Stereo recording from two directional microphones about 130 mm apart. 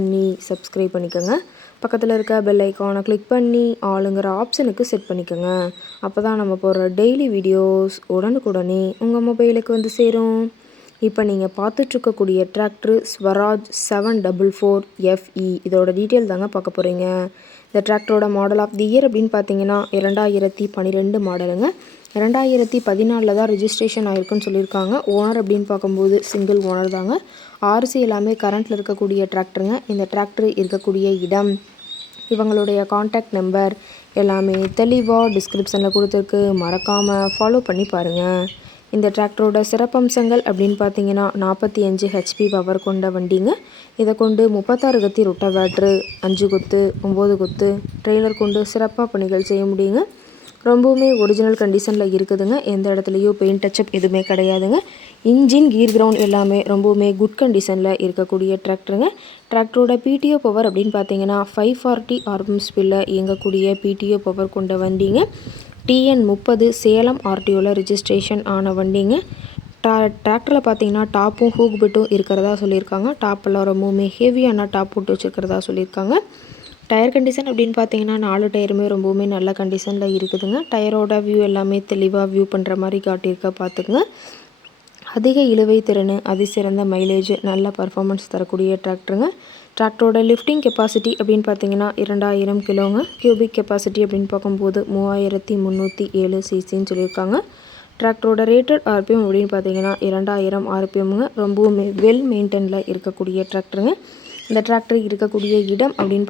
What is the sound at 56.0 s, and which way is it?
Speech, 50° left (ahead or behind).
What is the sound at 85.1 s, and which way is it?
Speech, 25° left (ahead or behind).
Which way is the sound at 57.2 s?
40° left (ahead or behind).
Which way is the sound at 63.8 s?
40° left (ahead or behind).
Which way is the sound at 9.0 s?
10° left (ahead or behind).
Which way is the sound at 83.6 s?
30° left (ahead or behind).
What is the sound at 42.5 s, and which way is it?
Speech, 30° left (ahead or behind).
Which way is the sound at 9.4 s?
25° left (ahead or behind).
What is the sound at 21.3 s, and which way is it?
Speech, 30° left (ahead or behind).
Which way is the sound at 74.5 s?
40° left (ahead or behind).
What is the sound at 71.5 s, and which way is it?
Speech, 30° left (ahead or behind).